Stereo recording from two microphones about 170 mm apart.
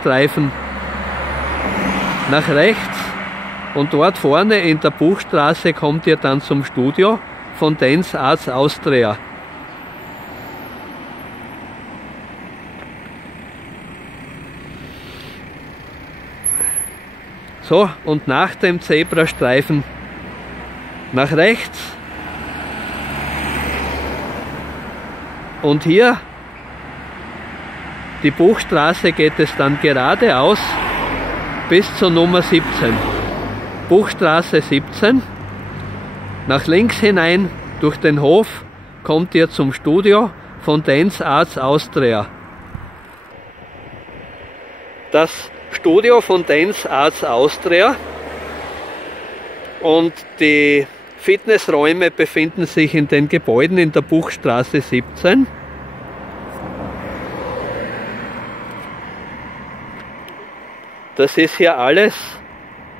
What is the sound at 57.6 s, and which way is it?
Vehicle, 55° left (ahead or behind).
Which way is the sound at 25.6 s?
5° right (ahead or behind).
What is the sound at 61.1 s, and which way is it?
Speech, 10° right (ahead or behind).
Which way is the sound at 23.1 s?
40° left (ahead or behind).